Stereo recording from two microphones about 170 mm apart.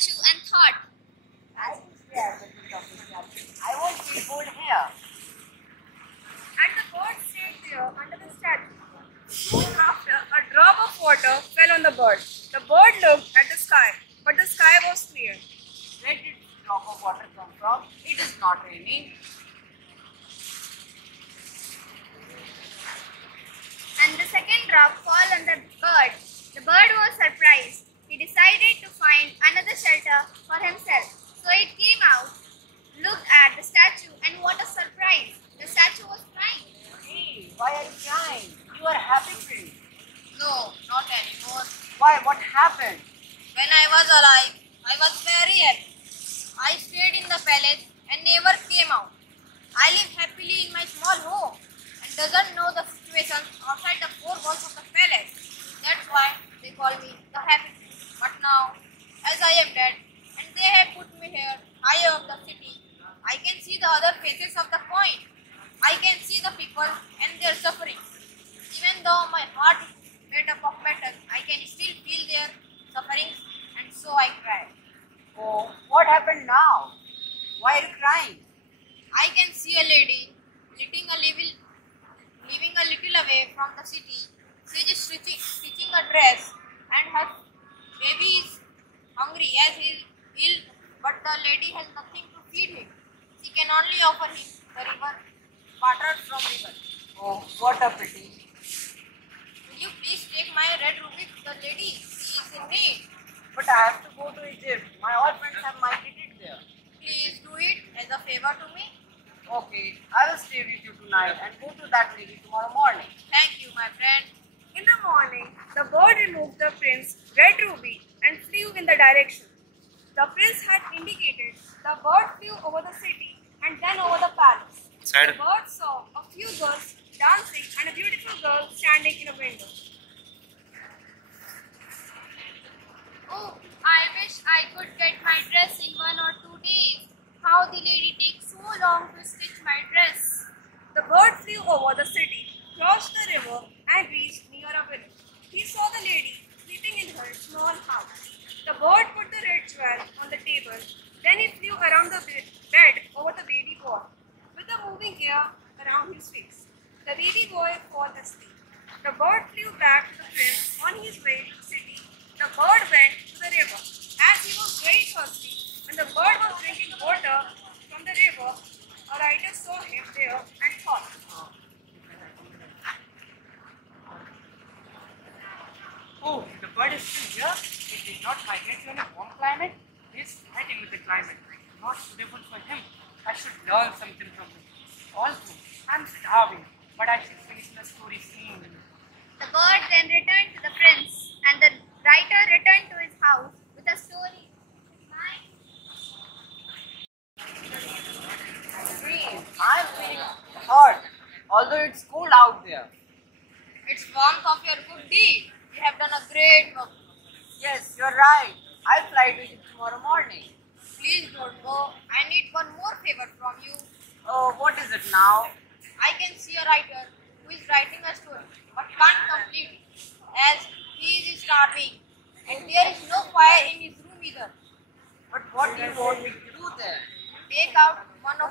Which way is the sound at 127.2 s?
50° right (ahead or behind).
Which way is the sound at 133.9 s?
15° left (ahead or behind).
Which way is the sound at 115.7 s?
55° right (ahead or behind).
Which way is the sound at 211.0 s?
45° left (ahead or behind).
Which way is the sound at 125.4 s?
50° right (ahead or behind).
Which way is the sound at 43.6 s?
45° left (ahead or behind).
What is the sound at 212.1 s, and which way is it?
A woman's voice, 40° left (ahead or behind).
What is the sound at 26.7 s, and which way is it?
A woman's voice, 50° right (ahead or behind).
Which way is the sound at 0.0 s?
65° left (ahead or behind).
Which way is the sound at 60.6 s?
40° left (ahead or behind).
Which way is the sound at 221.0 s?
40° left (ahead or behind).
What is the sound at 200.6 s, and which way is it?
A man's voice, 20° left (ahead or behind).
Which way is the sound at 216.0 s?
40° left (ahead or behind).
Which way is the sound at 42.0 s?
10° left (ahead or behind).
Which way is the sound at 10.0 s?
50° right (ahead or behind).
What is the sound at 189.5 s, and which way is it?
A woman's voice, 40° right (ahead or behind).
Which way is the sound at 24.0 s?
45° right (ahead or behind).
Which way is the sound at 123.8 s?
40° right (ahead or behind).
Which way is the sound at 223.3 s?
40° left (ahead or behind).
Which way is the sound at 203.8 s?
35° left (ahead or behind).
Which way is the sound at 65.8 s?
35° left (ahead or behind).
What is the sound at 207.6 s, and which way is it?
A woman's voice, 10° left (ahead or behind).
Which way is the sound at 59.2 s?
45° left (ahead or behind).